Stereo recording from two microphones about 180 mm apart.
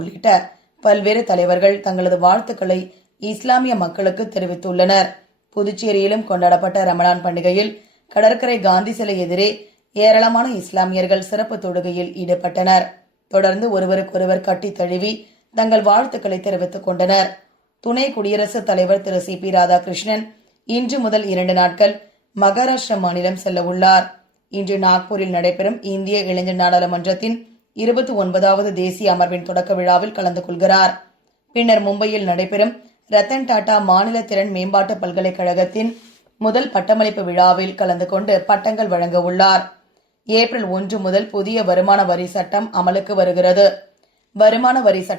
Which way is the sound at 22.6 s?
30° left (ahead or behind).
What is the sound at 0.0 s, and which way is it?
A woman's voice, 30° left (ahead or behind).